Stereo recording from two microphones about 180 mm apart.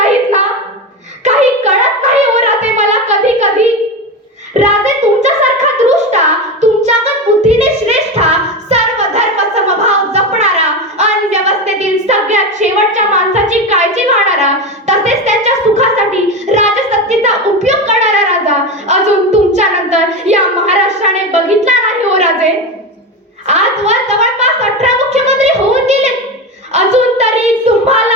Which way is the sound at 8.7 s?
40° right (ahead or behind).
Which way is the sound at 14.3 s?
40° right (ahead or behind).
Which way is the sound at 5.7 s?
40° right (ahead or behind).